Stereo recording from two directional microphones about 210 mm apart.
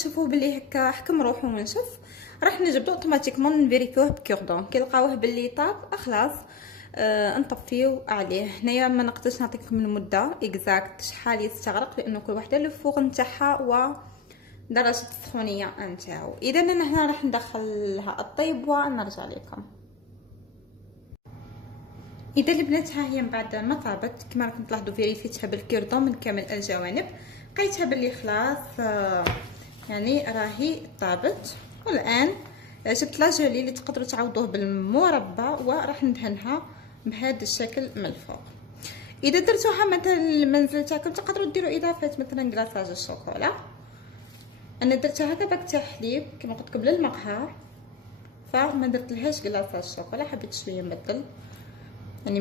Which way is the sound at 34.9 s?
50° left (ahead or behind).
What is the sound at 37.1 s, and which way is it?
A woman's voice, 50° left (ahead or behind).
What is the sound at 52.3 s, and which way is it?
A woman's voice, 50° left (ahead or behind).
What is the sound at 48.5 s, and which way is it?
A woman's voice, 50° left (ahead or behind).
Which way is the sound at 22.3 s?
40° left (ahead or behind).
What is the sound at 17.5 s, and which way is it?
A woman's voice, 30° left (ahead or behind).